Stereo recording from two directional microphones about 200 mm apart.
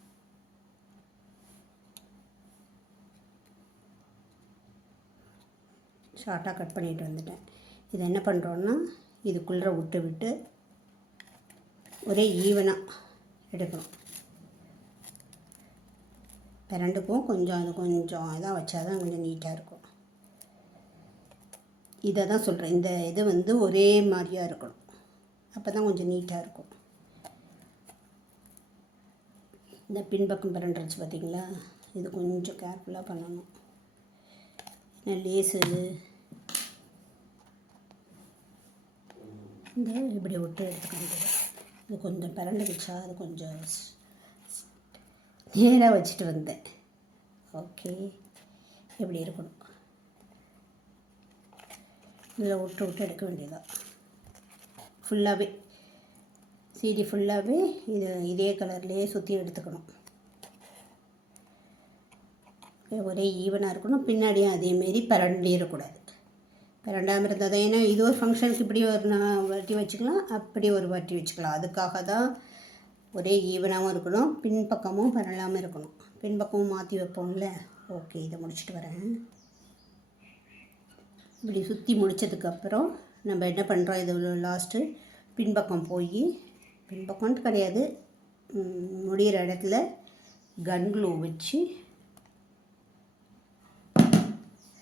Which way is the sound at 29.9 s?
20° right (ahead or behind).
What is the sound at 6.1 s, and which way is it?
Speech, 20° right (ahead or behind).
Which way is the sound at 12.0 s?
20° right (ahead or behind).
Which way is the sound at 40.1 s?
20° right (ahead or behind).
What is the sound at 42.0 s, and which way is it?
Speech, 25° right (ahead or behind).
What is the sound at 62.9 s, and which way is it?
Speech, 20° right (ahead or behind).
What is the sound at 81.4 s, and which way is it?
Speech, 20° right (ahead or behind).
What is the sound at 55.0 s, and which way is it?
Speech, 20° right (ahead or behind).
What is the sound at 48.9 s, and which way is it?
Speech, 20° right (ahead or behind).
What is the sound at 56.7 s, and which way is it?
A woman's voice, 20° right (ahead or behind).